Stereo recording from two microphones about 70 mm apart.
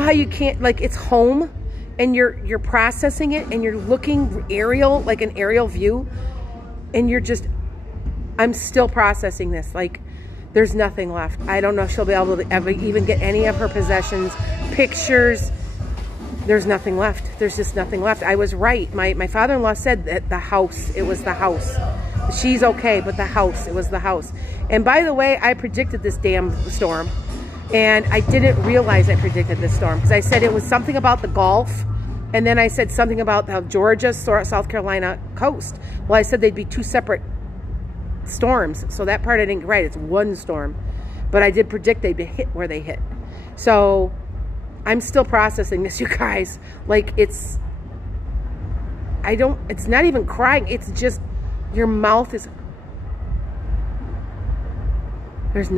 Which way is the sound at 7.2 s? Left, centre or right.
Centre.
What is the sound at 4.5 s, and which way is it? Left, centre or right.
Speech, centre.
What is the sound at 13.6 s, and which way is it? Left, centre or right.
Speech, centre.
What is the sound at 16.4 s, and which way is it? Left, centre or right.
Speech, right.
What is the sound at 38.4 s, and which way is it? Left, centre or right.
A woman's voice, right.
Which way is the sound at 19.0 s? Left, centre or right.
Right.